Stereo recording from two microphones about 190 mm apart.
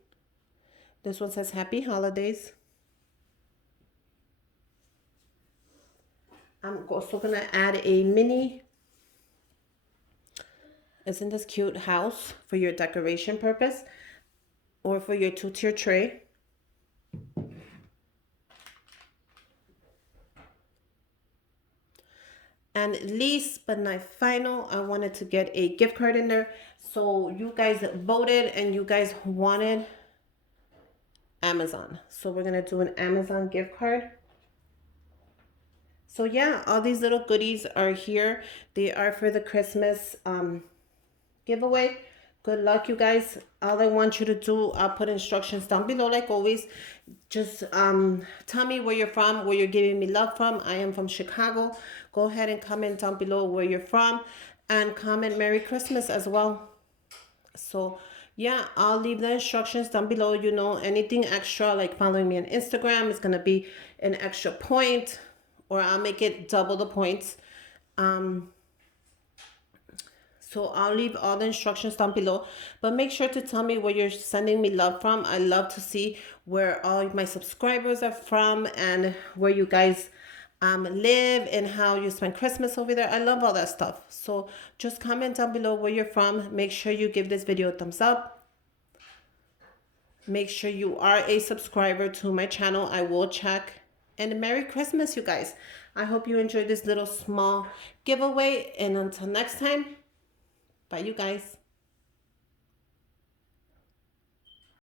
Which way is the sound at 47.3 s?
60° left (ahead or behind).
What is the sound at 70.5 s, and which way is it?
Speech, 55° left (ahead or behind).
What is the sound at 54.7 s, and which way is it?
Speech, 45° left (ahead or behind).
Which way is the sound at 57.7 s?
35° left (ahead or behind).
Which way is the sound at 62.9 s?
40° left (ahead or behind).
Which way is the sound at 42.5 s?
60° left (ahead or behind).